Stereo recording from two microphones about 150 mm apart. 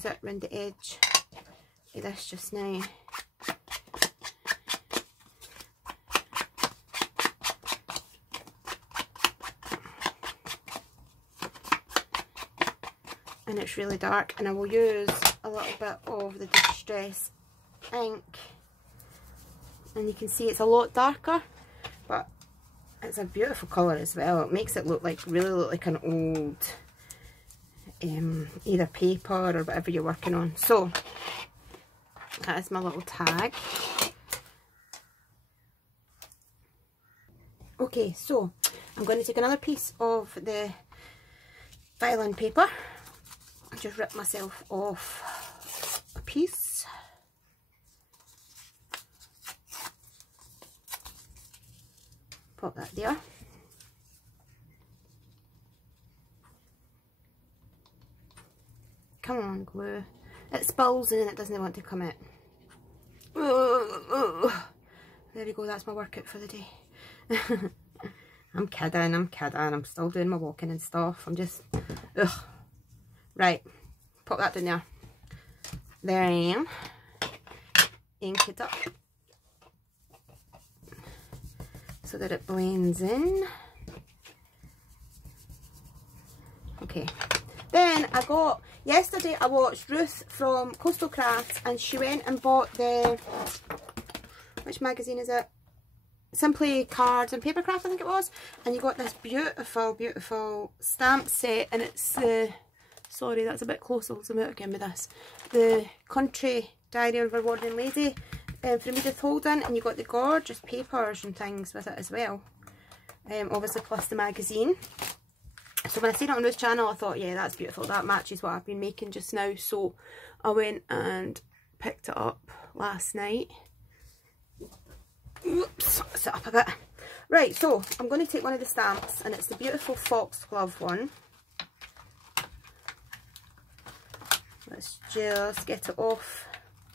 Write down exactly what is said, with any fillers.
it around the edge of this just now. And it's really dark, and I will use a little bit of the Distress ink, and you can see it's a lot darker, but it's a beautiful colour as well. It makes it look like, really look like an old um, either paper or whatever you're working on. So that is my little tag. Okay, so I'm going to take another piece of the violin paper. Just rip myself off a piece. Pop that there. Come on, glue. It spills and then it doesn't want to come out. There we go, that's my workout for the day. I'm kidding, I'm kidding. I'm still doing my walking and stuff. I'm just... Ugh. Right, pop that down there. There I am. Ink it up so that it blends in. Okay. Then I got, yesterday I watched Ruth from Coastal Crafts, and she went and bought the, which magazine is it? Simply Cards and Papercraft, I think it was. And you got this beautiful, beautiful stamp set, and it's the... Uh, Sorry, that's a bit close, I'll zoom out again with this. The Country Diary of a Warden Lady um, from Edith Holden, and you got the gorgeous papers and things with it as well. Um, obviously plus the magazine. So when I seen it on Ruth's channel, I thought, yeah, that's beautiful. That matches what I've been making just now. So I went and picked it up last night. Oops, sit up a bit. Right, so I'm going to take one of the stamps, and it's the beautiful Foxglove one. Let's just get it off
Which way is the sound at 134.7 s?
15° left (ahead or behind).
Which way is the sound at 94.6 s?
5° left (ahead or behind).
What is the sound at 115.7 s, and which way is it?
Speech, 5° right (ahead or behind).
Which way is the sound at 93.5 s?
Centre (ahead or behind).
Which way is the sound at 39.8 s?
Centre (ahead or behind).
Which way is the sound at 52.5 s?
5° left (ahead or behind).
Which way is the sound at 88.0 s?
15° left (ahead or behind).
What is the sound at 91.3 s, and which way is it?
Speech, 10° left (ahead or behind).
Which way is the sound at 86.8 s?
10° left (ahead or behind).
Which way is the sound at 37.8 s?
20° left (ahead or behind).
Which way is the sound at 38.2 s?
40° left (ahead or behind).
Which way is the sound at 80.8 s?
Centre (ahead or behind).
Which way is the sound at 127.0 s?
15° left (ahead or behind).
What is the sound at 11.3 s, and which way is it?
Scissors, 5° left (ahead or behind).